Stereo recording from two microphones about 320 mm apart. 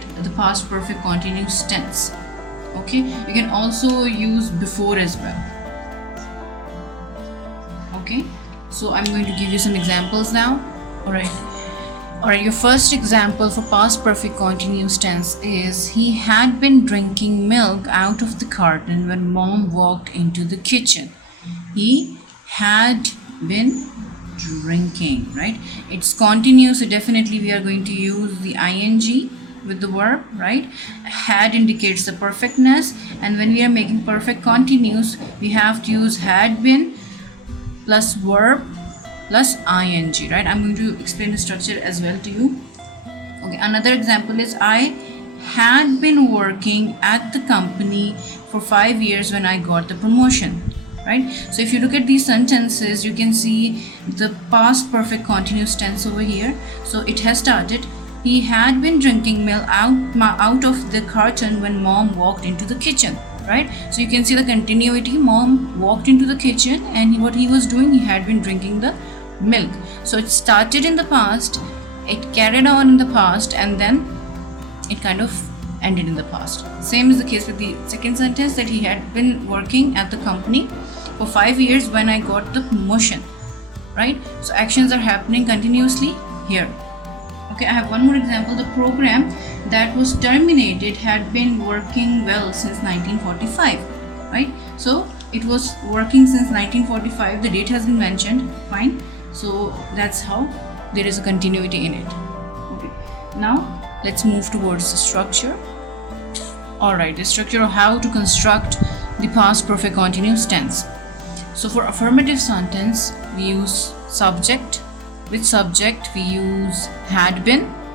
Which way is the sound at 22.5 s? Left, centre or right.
Right.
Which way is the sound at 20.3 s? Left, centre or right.
Right.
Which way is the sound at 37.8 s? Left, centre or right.
Right.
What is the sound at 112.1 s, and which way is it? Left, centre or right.
A woman's voice, right.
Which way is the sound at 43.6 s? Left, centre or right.
Right.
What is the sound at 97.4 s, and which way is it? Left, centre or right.
Speech, right.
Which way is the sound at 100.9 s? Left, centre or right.
Right.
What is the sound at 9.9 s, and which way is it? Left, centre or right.
Speech, right.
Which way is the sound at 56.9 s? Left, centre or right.
Right.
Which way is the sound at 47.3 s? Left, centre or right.
Right.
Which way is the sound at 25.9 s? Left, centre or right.
Right.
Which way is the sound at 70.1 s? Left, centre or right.
Right.